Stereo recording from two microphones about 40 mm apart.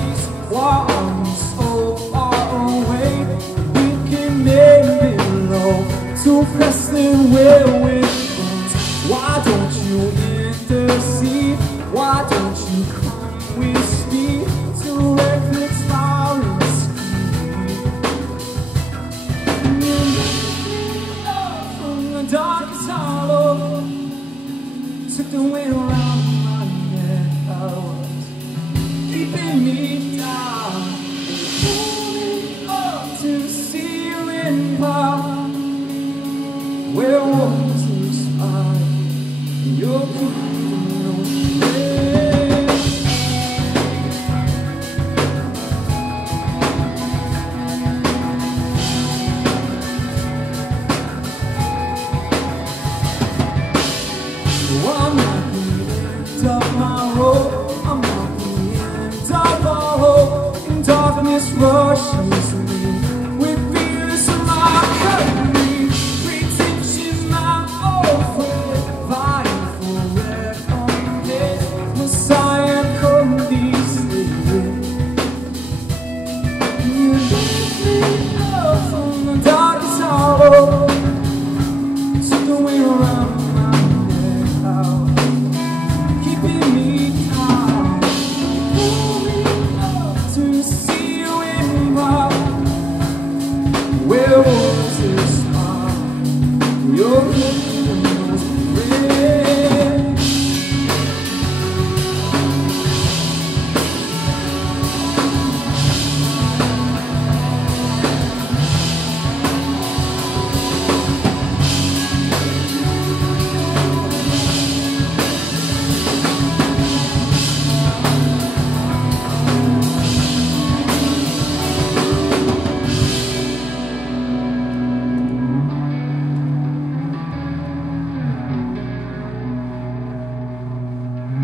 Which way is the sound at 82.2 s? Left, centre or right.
Right.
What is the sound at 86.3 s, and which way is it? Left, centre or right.
Music, right.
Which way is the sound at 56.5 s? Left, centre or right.
Right.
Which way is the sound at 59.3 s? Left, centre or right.
Right.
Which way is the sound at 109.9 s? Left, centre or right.
Right.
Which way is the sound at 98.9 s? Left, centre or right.
Right.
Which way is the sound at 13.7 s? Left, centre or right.
Right.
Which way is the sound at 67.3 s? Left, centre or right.
Right.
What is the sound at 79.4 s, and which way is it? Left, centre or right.
Music, right.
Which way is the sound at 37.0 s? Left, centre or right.
Right.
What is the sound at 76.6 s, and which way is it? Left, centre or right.
Music, right.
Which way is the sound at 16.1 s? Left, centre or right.
Right.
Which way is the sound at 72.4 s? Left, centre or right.
Right.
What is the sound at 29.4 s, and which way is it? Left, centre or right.
Music, right.